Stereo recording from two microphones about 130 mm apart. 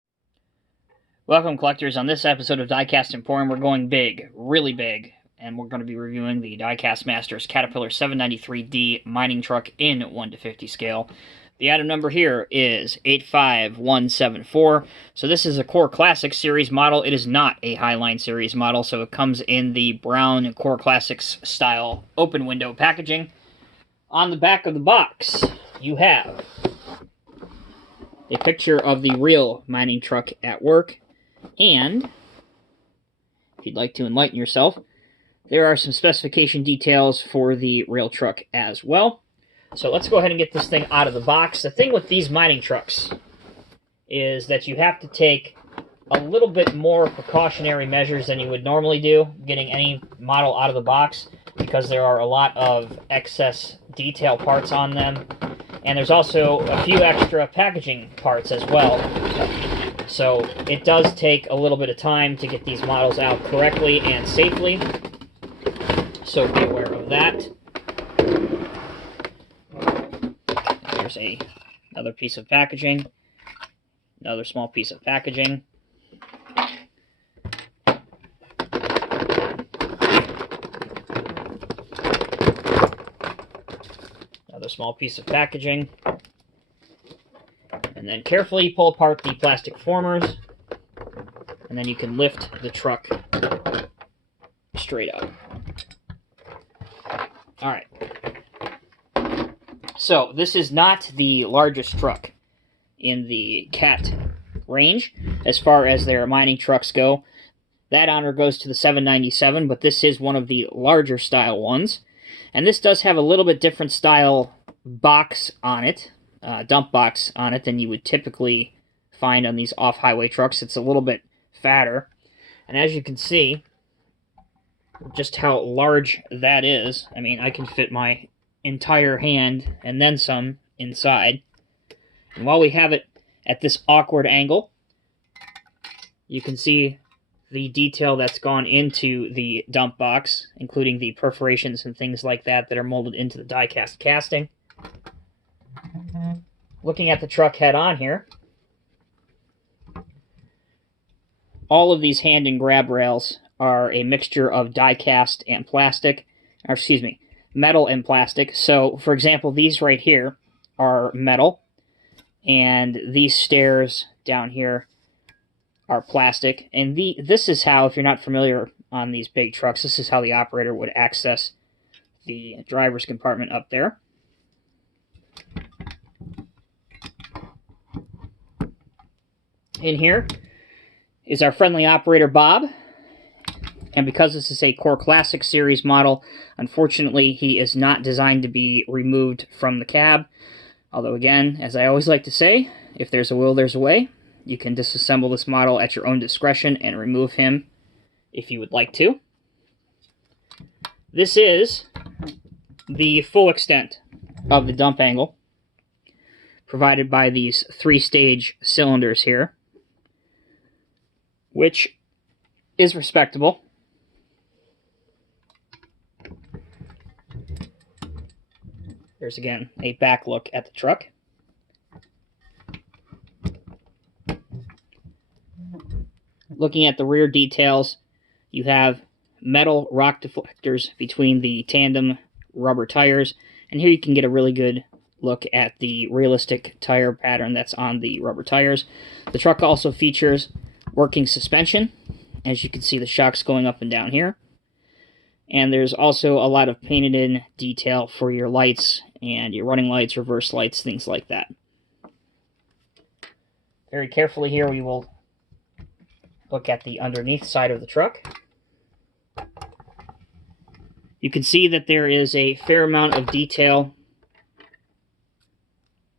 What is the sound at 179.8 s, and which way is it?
Speech, 35° left (ahead or behind).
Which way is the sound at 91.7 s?
40° left (ahead or behind).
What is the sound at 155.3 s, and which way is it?
Speech, 35° left (ahead or behind).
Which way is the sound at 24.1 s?
40° left (ahead or behind).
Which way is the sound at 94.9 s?
45° left (ahead or behind).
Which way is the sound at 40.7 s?
25° left (ahead or behind).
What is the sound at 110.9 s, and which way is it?
Speech, 40° left (ahead or behind).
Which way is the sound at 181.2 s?
45° left (ahead or behind).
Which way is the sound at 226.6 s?
40° left (ahead or behind).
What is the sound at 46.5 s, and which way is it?
Speech, 40° left (ahead or behind).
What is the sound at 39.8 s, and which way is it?
Speech, 40° left (ahead or behind).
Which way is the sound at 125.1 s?
40° left (ahead or behind).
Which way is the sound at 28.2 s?
35° left (ahead or behind).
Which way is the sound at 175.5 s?
5° right (ahead or behind).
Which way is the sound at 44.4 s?
50° left (ahead or behind).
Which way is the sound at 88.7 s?
35° left (ahead or behind).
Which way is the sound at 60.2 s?
45° left (ahead or behind).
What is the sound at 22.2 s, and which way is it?
Speech, 15° right (ahead or behind).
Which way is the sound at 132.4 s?
40° left (ahead or behind).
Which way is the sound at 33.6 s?
30° left (ahead or behind).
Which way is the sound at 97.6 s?
50° left (ahead or behind).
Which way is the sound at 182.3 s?
40° left (ahead or behind).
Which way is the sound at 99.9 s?
20° left (ahead or behind).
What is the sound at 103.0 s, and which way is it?
Speech, 30° left (ahead or behind).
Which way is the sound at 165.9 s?
35° left (ahead or behind).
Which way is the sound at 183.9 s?
35° left (ahead or behind).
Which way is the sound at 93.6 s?
35° right (ahead or behind).